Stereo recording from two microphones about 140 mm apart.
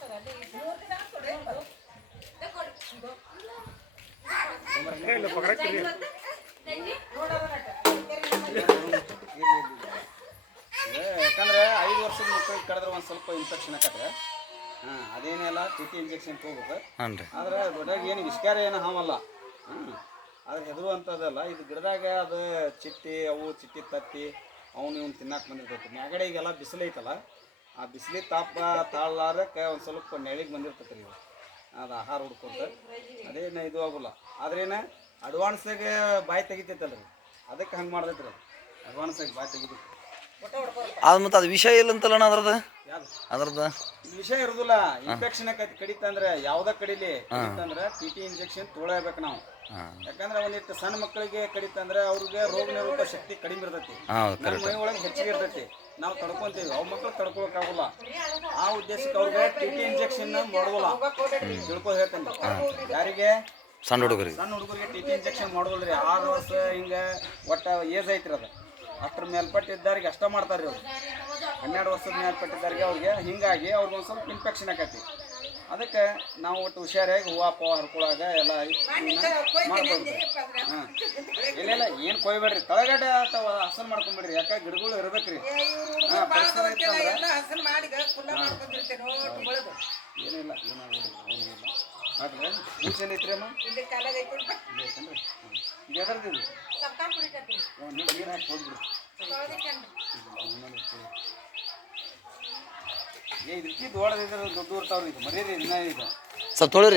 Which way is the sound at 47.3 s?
5° right (ahead or behind).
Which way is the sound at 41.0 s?
5° right (ahead or behind).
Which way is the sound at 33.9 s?
10° right (ahead or behind).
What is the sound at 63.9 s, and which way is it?
Speech, 5° right (ahead or behind).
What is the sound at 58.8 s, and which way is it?
Speech, 50° right (ahead or behind).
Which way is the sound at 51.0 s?
40° right (ahead or behind).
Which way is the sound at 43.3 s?
5° right (ahead or behind).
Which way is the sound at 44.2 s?
50° right (ahead or behind).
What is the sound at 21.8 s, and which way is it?
Speech, 55° right (ahead or behind).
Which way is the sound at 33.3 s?
45° right (ahead or behind).